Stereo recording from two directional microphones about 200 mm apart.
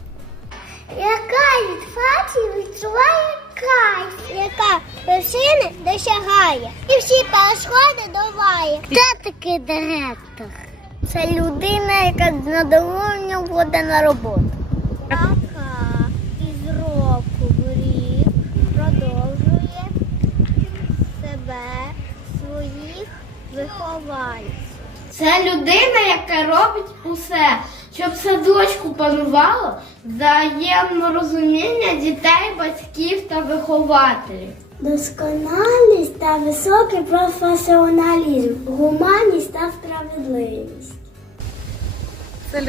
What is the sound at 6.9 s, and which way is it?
A child's voice, 25° right (ahead or behind).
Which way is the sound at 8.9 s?
5° right (ahead or behind).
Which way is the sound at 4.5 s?
5° right (ahead or behind).